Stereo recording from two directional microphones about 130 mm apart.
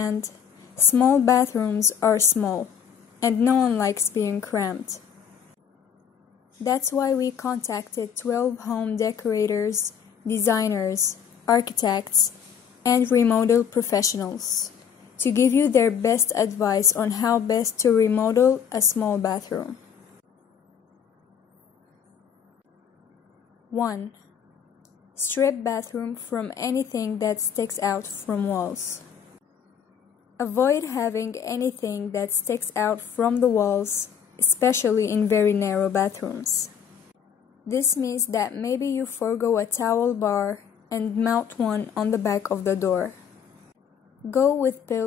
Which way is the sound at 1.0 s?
20° left (ahead or behind).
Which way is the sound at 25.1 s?
20° left (ahead or behind).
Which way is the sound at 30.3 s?
20° left (ahead or behind).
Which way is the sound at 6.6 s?
25° left (ahead or behind).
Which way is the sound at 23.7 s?
25° left (ahead or behind).